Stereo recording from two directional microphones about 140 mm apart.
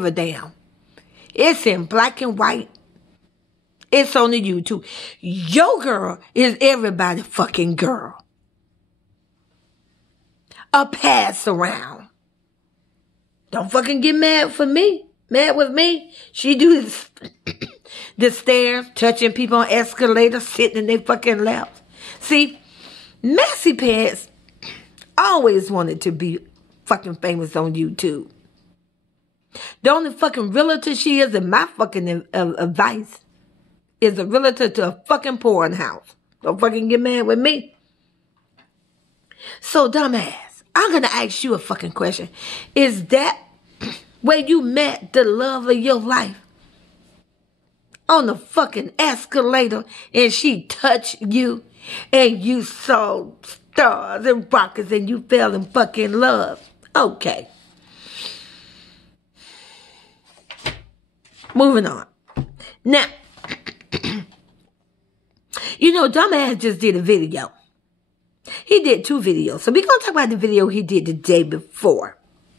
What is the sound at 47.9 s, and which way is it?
A woman's voice, 10° left (ahead or behind).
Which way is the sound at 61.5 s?
10° left (ahead or behind).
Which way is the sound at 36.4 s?
15° left (ahead or behind).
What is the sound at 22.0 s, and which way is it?
Gasp, 5° left (ahead or behind).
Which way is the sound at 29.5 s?
15° left (ahead or behind).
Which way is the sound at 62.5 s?
20° left (ahead or behind).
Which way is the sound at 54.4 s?
10° left (ahead or behind).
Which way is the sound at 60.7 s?
55° left (ahead or behind).